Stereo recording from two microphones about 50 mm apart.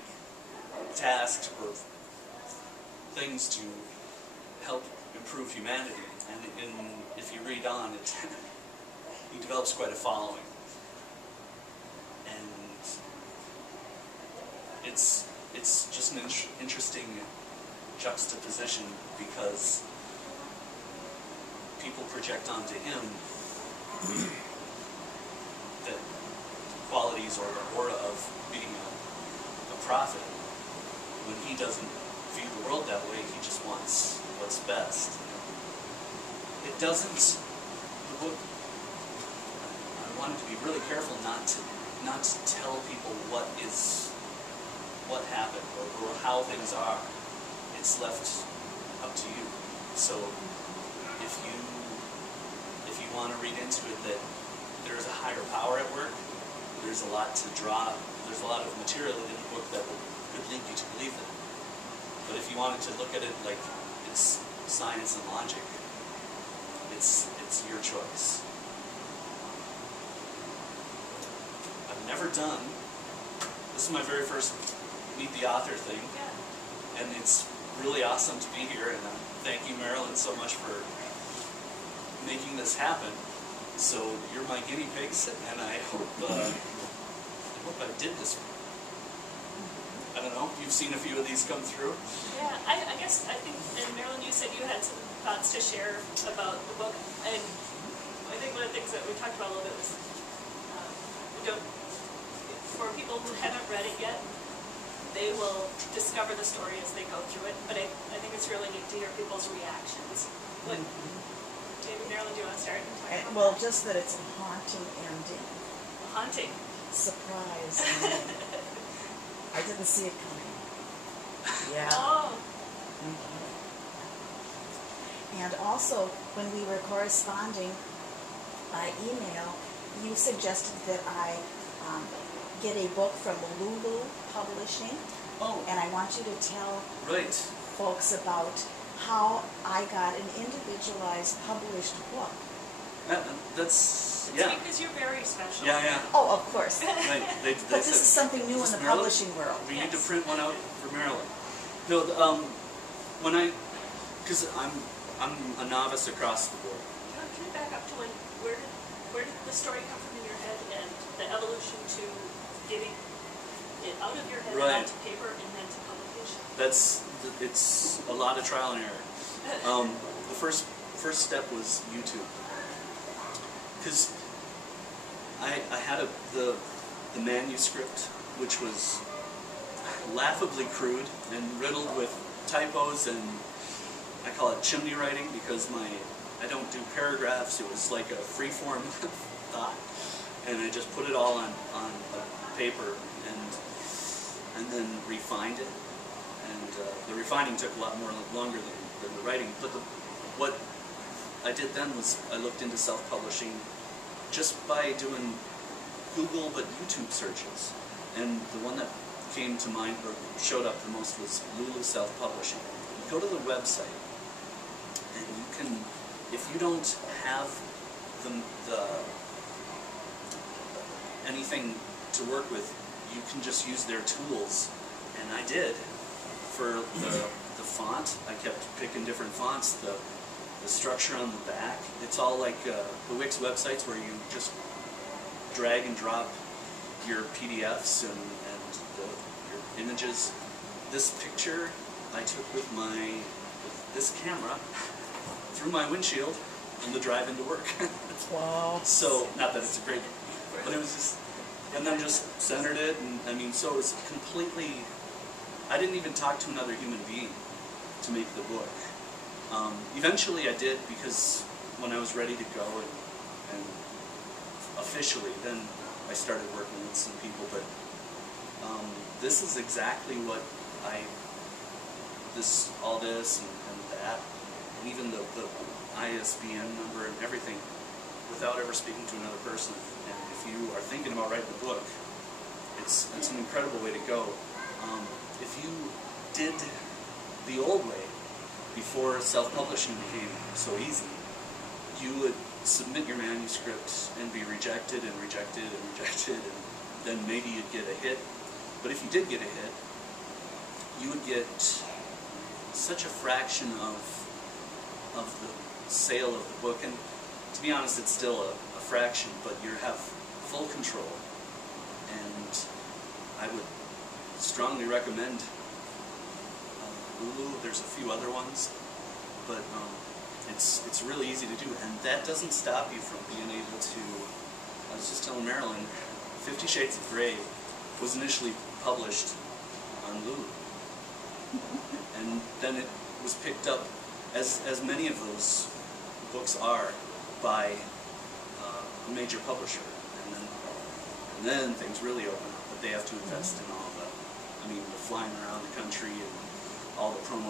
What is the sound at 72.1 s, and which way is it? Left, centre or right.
Speech, centre.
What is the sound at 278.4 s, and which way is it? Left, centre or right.
Speech, centre.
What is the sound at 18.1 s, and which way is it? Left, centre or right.
Speech, centre.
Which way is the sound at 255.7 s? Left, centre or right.
Centre.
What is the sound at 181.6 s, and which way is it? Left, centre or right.
A man's voice, centre.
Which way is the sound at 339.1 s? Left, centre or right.
Centre.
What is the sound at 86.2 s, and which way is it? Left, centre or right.
Speech, left.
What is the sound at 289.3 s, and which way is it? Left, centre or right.
Speech, centre.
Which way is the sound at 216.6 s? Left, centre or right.
Centre.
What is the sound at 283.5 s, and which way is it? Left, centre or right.
Speech, centre.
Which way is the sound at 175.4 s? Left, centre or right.
Centre.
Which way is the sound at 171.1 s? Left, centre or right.
Centre.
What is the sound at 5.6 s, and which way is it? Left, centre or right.
A man's voice, centre.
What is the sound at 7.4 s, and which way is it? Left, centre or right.
Speech, centre.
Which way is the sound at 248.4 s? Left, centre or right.
Left.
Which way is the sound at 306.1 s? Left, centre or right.
Centre.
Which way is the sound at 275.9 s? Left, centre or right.
Centre.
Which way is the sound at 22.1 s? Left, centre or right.
Centre.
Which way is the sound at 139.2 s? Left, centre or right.
Left.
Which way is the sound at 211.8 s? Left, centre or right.
Centre.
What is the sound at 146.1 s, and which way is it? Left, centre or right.
A woman's voice, left.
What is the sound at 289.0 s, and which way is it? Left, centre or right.
Speech, centre.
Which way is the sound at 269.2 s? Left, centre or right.
Centre.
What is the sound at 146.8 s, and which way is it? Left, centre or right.
Speech, centre.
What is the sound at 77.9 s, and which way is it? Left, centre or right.
Speech, centre.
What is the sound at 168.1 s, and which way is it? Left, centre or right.
A man's voice, centre.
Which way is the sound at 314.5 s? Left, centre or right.
Centre.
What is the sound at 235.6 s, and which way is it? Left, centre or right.
Speech, centre.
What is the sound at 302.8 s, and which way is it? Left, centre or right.
Speech, centre.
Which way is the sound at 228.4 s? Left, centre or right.
Centre.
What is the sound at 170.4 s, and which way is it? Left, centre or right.
Speech, centre.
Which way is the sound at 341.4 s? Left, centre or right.
Centre.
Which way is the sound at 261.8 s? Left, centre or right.
Centre.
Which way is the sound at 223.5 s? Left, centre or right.
Centre.